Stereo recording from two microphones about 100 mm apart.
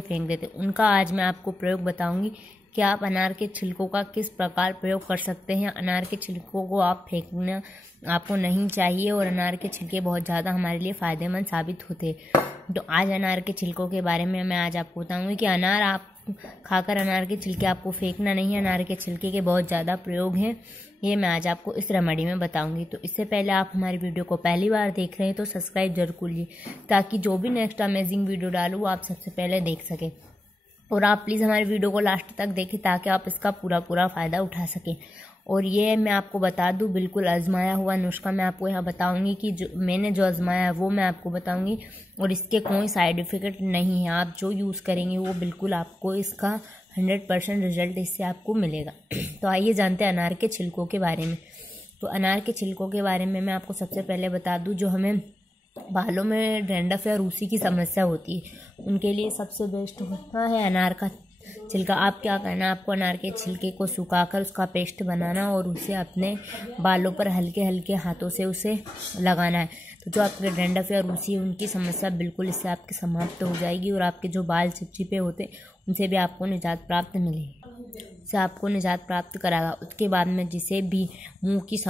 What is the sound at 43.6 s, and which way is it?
A woman's voice, 15° right (ahead or behind).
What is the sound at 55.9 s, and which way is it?
A woman's voice, 20° right (ahead or behind).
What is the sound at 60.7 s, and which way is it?
Speech, centre (ahead or behind).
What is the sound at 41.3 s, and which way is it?
A woman's voice, 10° right (ahead or behind).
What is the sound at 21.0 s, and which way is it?
A woman's voice, 5° right (ahead or behind).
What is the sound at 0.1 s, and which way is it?
A woman's voice, 10° right (ahead or behind).